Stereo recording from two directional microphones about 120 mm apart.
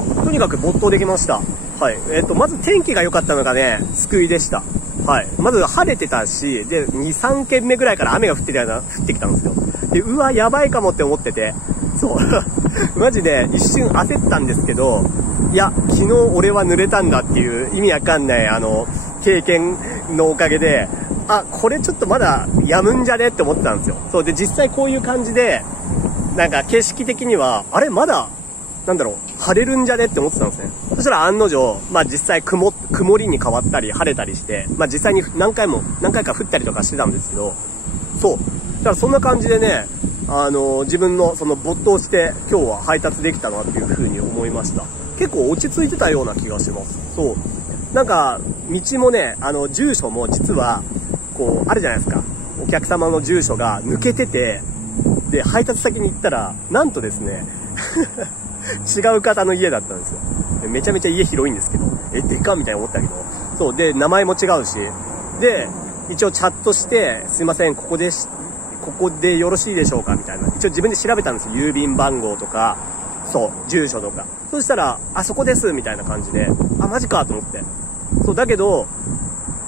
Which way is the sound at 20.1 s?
20° left (ahead or behind).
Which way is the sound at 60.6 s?
25° left (ahead or behind).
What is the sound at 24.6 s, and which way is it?
Speech, 45° left (ahead or behind).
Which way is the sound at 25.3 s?
15° left (ahead or behind).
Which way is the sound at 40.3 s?
30° left (ahead or behind).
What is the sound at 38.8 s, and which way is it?
Speech, 25° left (ahead or behind).